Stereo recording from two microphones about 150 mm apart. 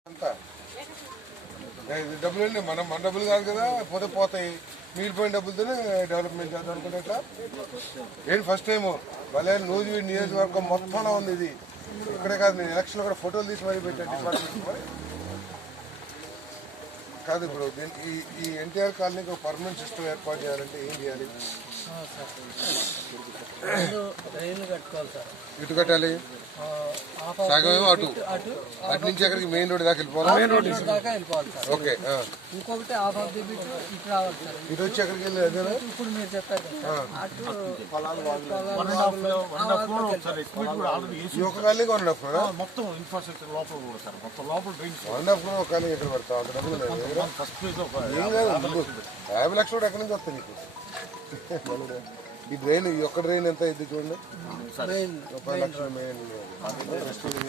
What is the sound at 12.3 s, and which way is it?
A man's voice, 10° left (ahead or behind).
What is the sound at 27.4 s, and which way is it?
Speech, 10° left (ahead or behind).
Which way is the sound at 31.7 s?
20° left (ahead or behind).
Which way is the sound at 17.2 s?
20° left (ahead or behind).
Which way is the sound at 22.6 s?
15° left (ahead or behind).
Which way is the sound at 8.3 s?
15° left (ahead or behind).